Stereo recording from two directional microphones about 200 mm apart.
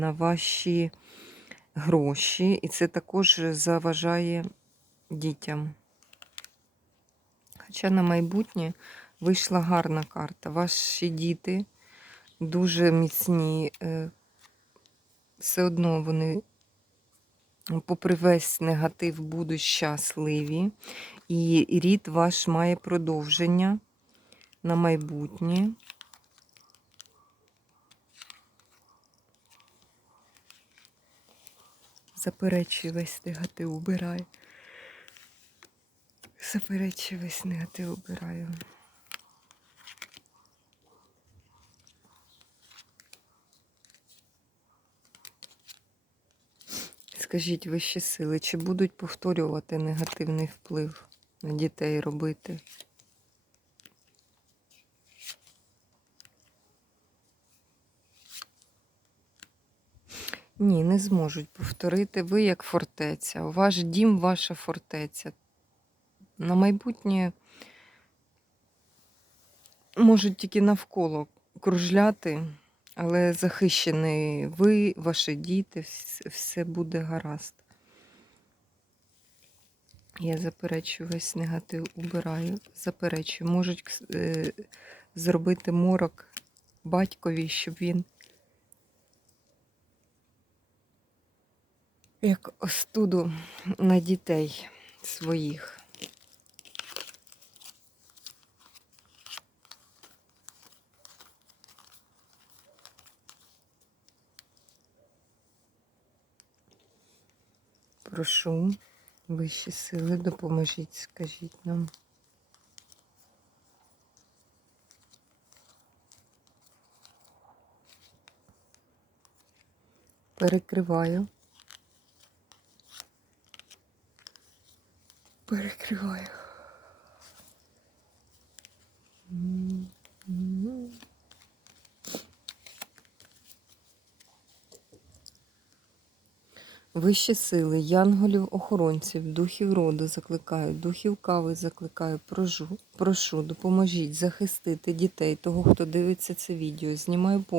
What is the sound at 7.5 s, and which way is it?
Speech, 10° right (ahead or behind).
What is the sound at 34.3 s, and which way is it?
Sniff, 5° left (ahead or behind).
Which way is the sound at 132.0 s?
25° right (ahead or behind).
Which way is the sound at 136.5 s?
20° right (ahead or behind).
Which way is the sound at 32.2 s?
10° right (ahead or behind).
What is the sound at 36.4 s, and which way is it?
Speech, centre (ahead or behind).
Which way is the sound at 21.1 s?
5° right (ahead or behind).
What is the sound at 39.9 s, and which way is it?
Biting, centre (ahead or behind).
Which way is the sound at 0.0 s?
10° right (ahead or behind).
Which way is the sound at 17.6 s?
10° right (ahead or behind).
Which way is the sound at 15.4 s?
5° right (ahead or behind).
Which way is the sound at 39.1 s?
5° right (ahead or behind).